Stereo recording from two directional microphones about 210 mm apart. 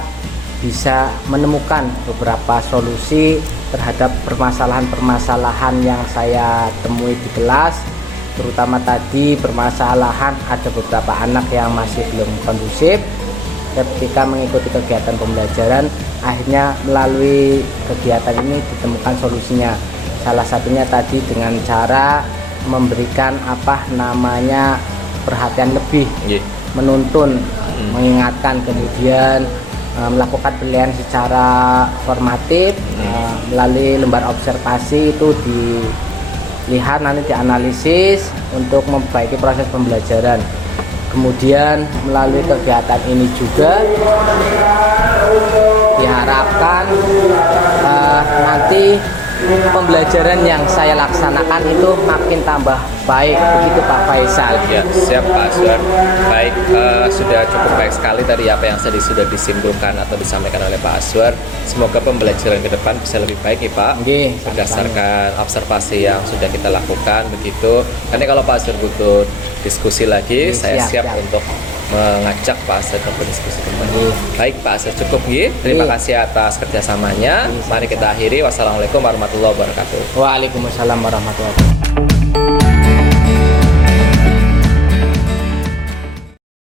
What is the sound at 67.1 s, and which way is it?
Speech, 45° left (ahead or behind).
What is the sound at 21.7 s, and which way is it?
Speech, 15° right (ahead or behind).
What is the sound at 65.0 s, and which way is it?
Speech, 45° left (ahead or behind).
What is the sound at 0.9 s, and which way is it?
Speech, 15° right (ahead or behind).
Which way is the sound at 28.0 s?
15° right (ahead or behind).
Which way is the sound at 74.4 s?
45° left (ahead or behind).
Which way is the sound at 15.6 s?
15° right (ahead or behind).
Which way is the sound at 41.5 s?
15° right (ahead or behind).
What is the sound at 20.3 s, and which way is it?
Speech, 15° right (ahead or behind).